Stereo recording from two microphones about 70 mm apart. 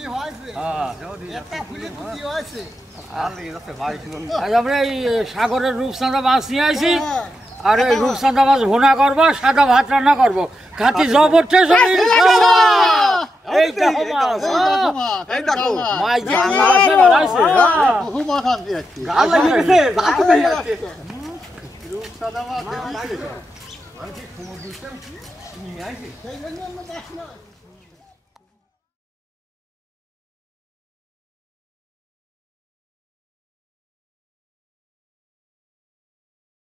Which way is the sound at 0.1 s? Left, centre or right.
Centre.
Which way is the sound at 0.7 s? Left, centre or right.
Centre.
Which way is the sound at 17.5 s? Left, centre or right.
Centre.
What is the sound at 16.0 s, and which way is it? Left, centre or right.
A man's voice, centre.